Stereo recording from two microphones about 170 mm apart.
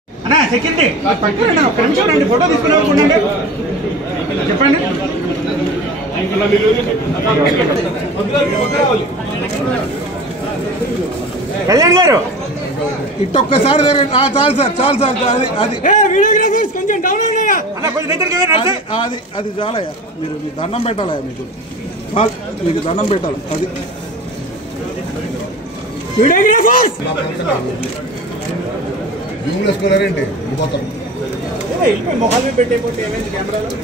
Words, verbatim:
అన్నా సెక్యూరిటీ పట్టుకోండి, ఒక్క నిమిషం రండి, ఫోటో తీసుకుని చెప్పండి. కళ్యాణ్ గారు ఇట్టొక్కసారి చాలు సార్, చాలు సార్, అది అది కొంచెం డౌన్ అది అది చాలయ్యా. మీరు మీకు దండం పెట్టాలయ్యా, మీకు మీకు దండం పెట్టాలి. అది జూమ్ వేసుకున్నారేంటి మొహాలు పెట్టే కెమెరాలో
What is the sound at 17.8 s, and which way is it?
Speech, 20° right (ahead or behind).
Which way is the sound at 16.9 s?
50° left (ahead or behind).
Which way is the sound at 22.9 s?
40° left (ahead or behind).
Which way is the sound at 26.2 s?
50° left (ahead or behind).